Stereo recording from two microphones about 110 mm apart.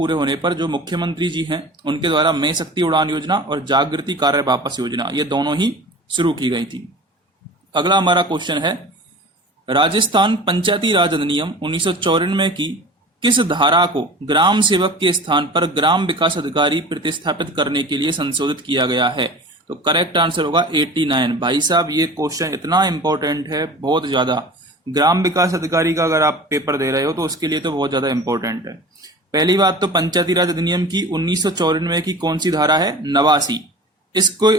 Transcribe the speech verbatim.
पूरे होने पर जो मुख्यमंत्री जी हैं उनके द्वारा मैं शक्ति उड़ान योजना और जागृति कार्य वापस योजना ये दोनों ही शुरू की गई थी। अगला हमारा क्वेश्चन है, राजस्थान पंचायती राज अधिनियम उन्नीस सौ चौरानवे की किस धारा को ग्राम सेवक के स्थान पर ग्राम विकास अधिकारी प्रतिस्थापित करने के लिए संशोधित किया गया है? तो करेक्ट आंसर होगा नवासी। भाई साहब ये क्वेश्चन इतना इंपॉर्टेंट है, बहुत ज्यादा। ग्राम विकास अधिकारी का अगर आप पेपर दे रहे हो तो उसके लिए तो बहुत ज्यादा इंपॉर्टेंट है। पहली बात तो पंचायती राज अधिनियम की उन्नीस सौ चौरानवे की कौन सी धारा है? नवासी। इसको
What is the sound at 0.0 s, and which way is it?
Speech, 45° right (ahead or behind).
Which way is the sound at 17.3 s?
45° right (ahead or behind).